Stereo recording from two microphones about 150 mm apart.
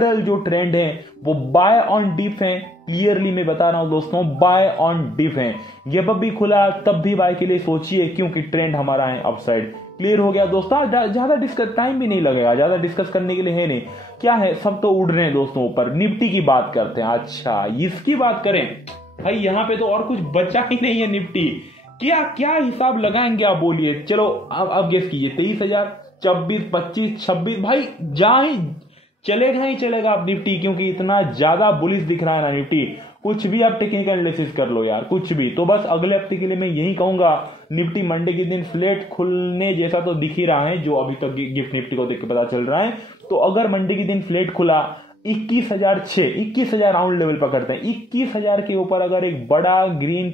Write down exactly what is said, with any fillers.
जो ट्रेंड है वो बाय ऑन डिप है, क्लियरली मैं बता रहा हूं दोस्तों, बाय ऑन डिप है। ये जब भी खुला तब भी बाय के लिए सोचिए, क्योंकि ट्रेंड हमारा है अपसाइड। क्लियर हो गया दोस्तों, ज्यादा डिस्कस टाइम भी नहीं लगेगा, ज्यादा डिस्कस करने के लिए है नहीं। क्या है, सब तो उड़ रहे हैं दोस्तों ऊपर। निफ्टी की बात करते हैं। अच्छा इसकी बात करें भाई, यहाँ पे तो और कुछ बचा ही नहीं है निफ्टी। क्या क्या हिसाब लगाएंगे आप बोलिए। चलो अब अब गेस कीजिए, तेईस हजार, चौबीस, पच्चीस, छब्बीस, भाई जा ही चलेगा ही चलेगा आप निफ्टी, क्योंकि इतना ज्यादा बुलिश दिख रहा है ना निफ्टी। कुछ भी आप टेक्निकल एनालिसिस कर लो यार, कुछ भी। तो बस अगले हफ्ते के लिए मैं यही कहूंगा, निफ्टी मंडे के दिन फ्लैट खुलने जैसा तो दिख ही रहा है, जो अभी तक गिफ्ट निफ्टी को देख के पता चल रहा है। तो अगर मंडे के दिन फ्लैट खुला इक्कीस हजार छह, इक्कीस हजार राउंड लेवल पकड़ते हैं, इक्कीस हजार के ऊपर अगर एक बड़ा ग्रीन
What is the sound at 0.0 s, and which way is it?
A man's voice, 25° left (ahead or behind).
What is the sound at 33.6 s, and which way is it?
Speech, 30° left (ahead or behind).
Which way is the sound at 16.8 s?
30° left (ahead or behind).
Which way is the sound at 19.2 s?
50° left (ahead or behind).